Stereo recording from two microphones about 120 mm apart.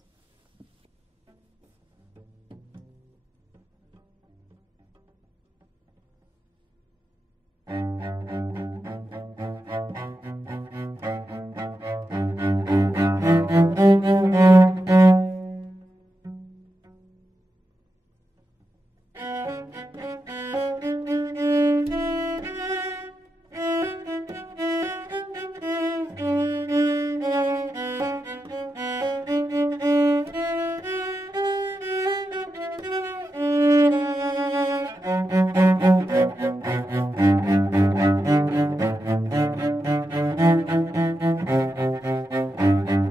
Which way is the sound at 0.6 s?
45° right (ahead or behind).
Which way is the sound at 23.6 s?
25° right (ahead or behind).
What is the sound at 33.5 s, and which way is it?
Music, 25° right (ahead or behind).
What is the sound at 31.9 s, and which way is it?
Music, 30° right (ahead or behind).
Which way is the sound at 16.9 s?
25° right (ahead or behind).